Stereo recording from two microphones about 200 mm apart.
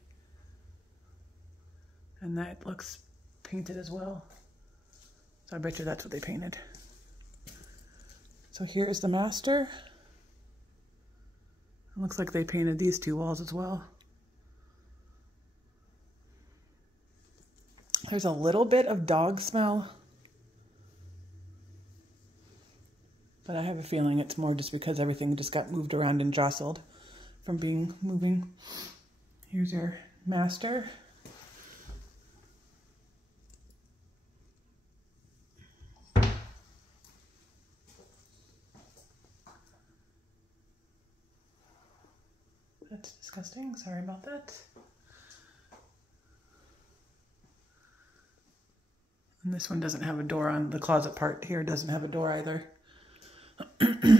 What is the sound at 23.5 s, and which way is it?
Speech, 30° right (ahead or behind).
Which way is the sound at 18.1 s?
25° right (ahead or behind).